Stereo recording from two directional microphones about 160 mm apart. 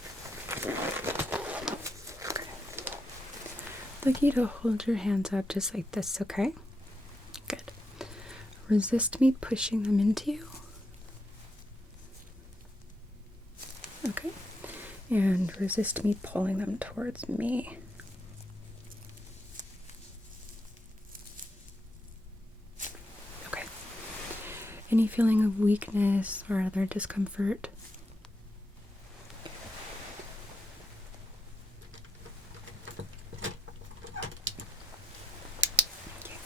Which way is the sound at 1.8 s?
20° right (ahead or behind).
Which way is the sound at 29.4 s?
30° right (ahead or behind).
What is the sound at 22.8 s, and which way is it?
Walk, 55° right (ahead or behind).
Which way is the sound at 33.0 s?
40° right (ahead or behind).